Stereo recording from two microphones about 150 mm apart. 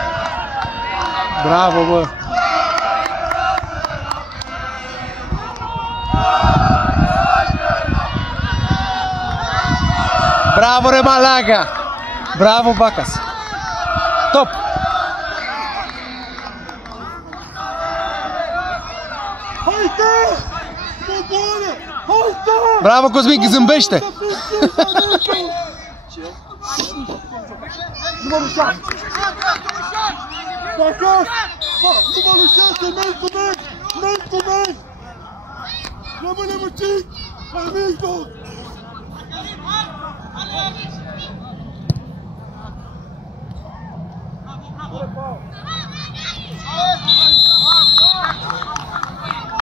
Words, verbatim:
Bravo, bă! Bravo, Remalaga! Bravo, Bacas! Top! Bravo, Cosmin, zâmbește! Numărul șase! Bacas! Numărul șase, mergi cu mergi! Mergi cu mergi! Rămâne în cinci! În mijloc!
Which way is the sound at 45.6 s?
10° right (ahead or behind).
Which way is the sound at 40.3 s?
40° right (ahead or behind).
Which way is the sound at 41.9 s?
10° left (ahead or behind).